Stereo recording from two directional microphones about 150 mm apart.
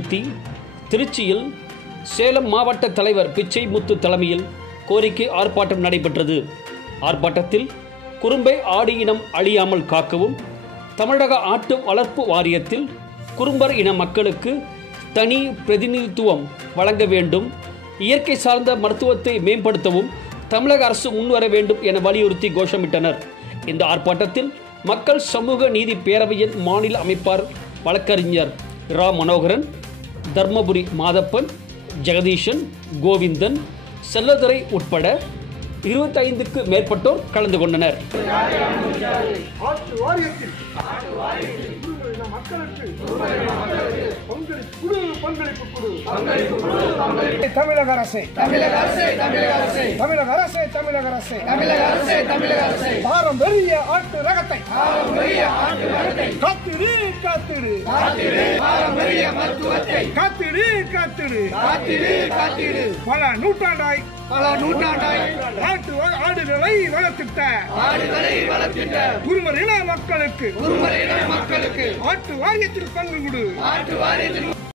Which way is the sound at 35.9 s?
30° left (ahead or behind).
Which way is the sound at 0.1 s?
40° left (ahead or behind).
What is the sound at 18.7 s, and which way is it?
Speech, 45° left (ahead or behind).